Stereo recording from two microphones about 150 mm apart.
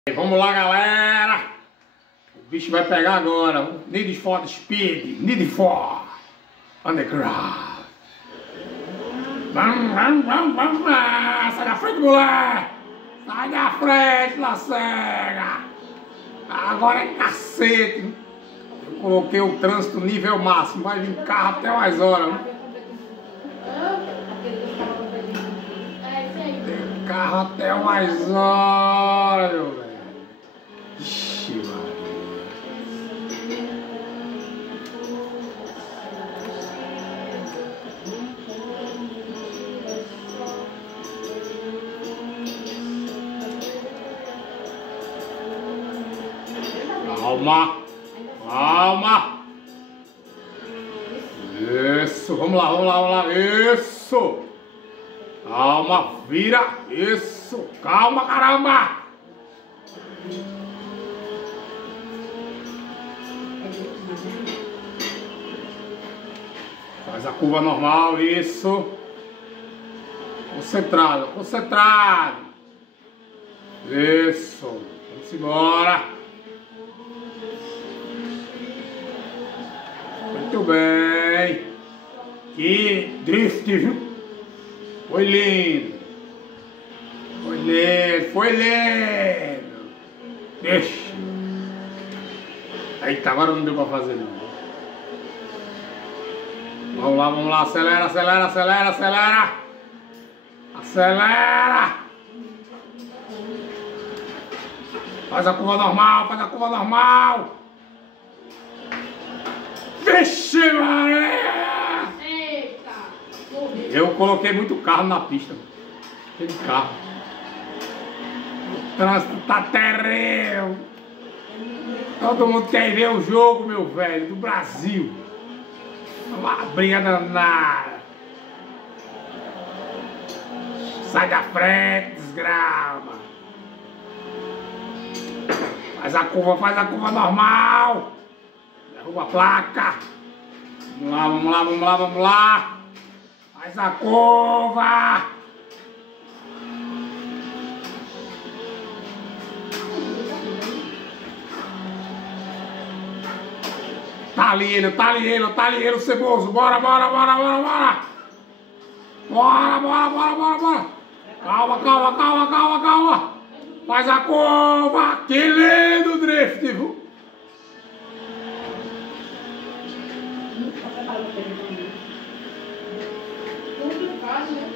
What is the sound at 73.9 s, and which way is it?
Speech, 15° left (ahead or behind).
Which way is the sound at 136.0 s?
10° left (ahead or behind).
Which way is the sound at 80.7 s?
15° left (ahead or behind).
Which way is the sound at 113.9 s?
15° left (ahead or behind).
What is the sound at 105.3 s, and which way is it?
A man's voice, 15° left (ahead or behind).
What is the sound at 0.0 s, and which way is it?
Speech, 10° left (ahead or behind).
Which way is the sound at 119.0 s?
15° left (ahead or behind).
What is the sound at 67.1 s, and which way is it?
Speech, 10° left (ahead or behind).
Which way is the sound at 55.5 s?
10° left (ahead or behind).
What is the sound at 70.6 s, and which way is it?
Speech, 10° left (ahead or behind).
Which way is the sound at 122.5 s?
15° left (ahead or behind).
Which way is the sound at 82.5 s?
15° left (ahead or behind).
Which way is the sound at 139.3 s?
10° left (ahead or behind).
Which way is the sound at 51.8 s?
15° left (ahead or behind).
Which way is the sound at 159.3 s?
10° left (ahead or behind).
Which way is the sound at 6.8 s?
10° left (ahead or behind).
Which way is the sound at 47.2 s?
15° left (ahead or behind).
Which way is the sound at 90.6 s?
15° left (ahead or behind).